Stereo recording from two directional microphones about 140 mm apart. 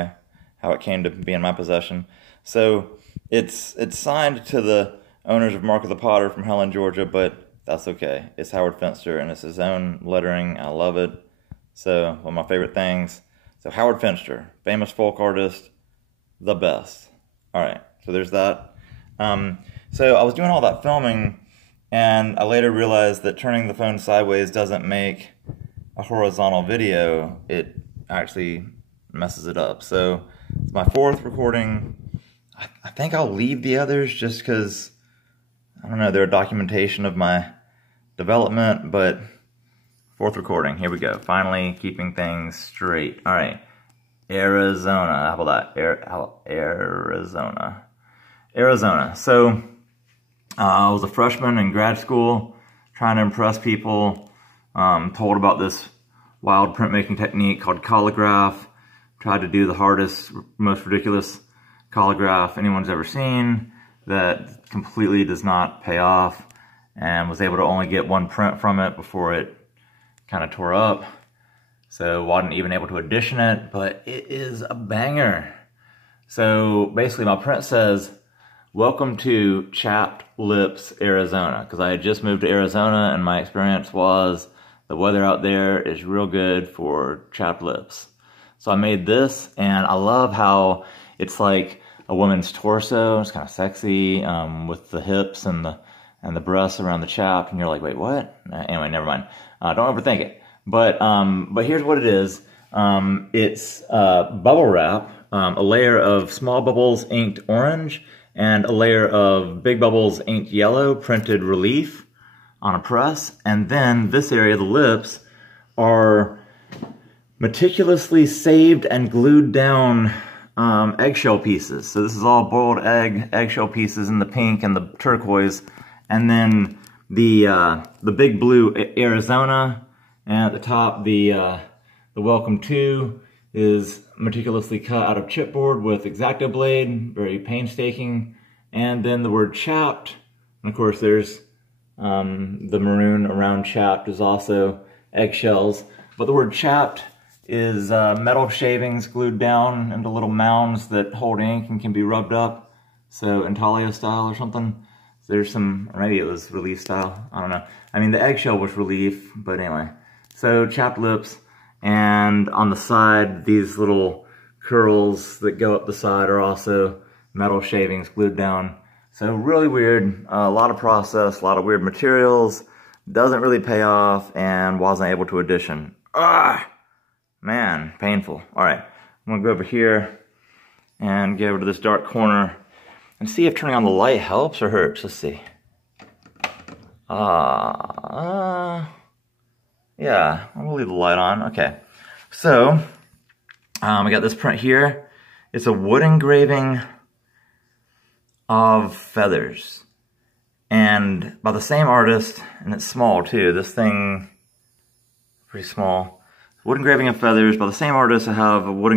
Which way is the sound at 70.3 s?
30° left (ahead or behind).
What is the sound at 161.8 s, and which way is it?
Speech, 20° left (ahead or behind).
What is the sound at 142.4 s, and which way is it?
Speech, 40° left (ahead or behind).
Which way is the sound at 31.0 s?
60° right (ahead or behind).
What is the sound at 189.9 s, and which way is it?
Speech, 15° right (ahead or behind).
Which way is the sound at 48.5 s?
20° left (ahead or behind).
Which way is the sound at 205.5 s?
10° right (ahead or behind).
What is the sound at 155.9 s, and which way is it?
Speech, 25° left (ahead or behind).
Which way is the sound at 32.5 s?
40° right (ahead or behind).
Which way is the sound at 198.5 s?
10° right (ahead or behind).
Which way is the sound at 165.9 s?
35° left (ahead or behind).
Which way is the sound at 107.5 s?
20° left (ahead or behind).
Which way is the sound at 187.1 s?
5° left (ahead or behind).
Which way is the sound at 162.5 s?
15° left (ahead or behind).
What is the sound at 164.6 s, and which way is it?
Speech, 25° left (ahead or behind).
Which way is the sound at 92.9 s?
30° left (ahead or behind).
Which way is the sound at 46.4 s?
20° left (ahead or behind).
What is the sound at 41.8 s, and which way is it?
Speech, 15° left (ahead or behind).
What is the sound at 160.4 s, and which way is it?
Speech, 30° left (ahead or behind).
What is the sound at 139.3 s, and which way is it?
Speech, 45° left (ahead or behind).